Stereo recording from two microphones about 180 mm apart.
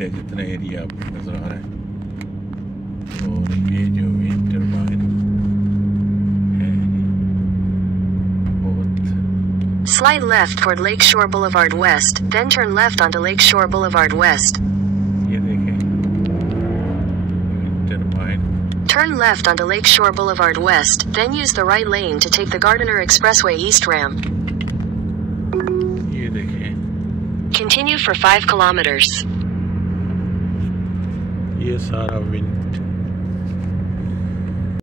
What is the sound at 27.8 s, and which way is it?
Speech, 90° right.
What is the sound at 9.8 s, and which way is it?
Speech, 90° right.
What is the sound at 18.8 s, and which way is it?
Speech, 90° right.